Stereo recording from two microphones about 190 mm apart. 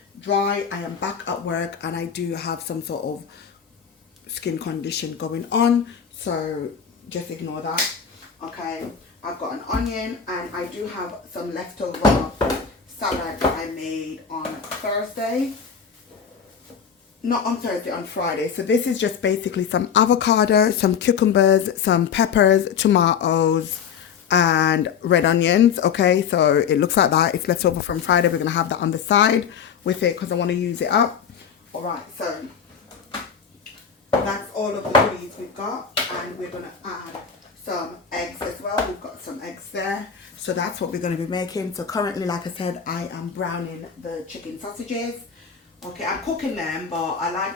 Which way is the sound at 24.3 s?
65° left (ahead or behind).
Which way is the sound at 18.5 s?
70° left (ahead or behind).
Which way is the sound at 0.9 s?
75° left (ahead or behind).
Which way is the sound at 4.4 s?
60° left (ahead or behind).